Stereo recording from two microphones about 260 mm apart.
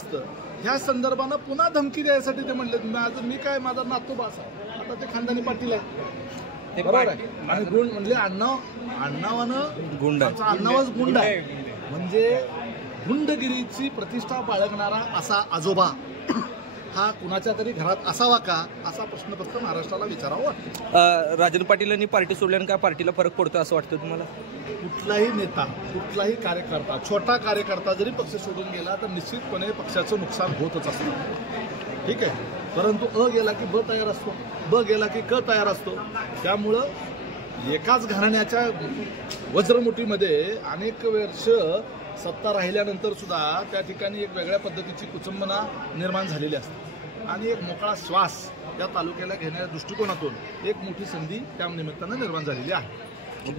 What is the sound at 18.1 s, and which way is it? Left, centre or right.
A man's voice, right.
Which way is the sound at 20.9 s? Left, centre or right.
Right.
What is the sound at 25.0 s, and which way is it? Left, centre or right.
A man's voice, centre.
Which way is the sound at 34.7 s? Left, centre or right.
Right.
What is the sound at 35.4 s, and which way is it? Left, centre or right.
A man's voice, centre.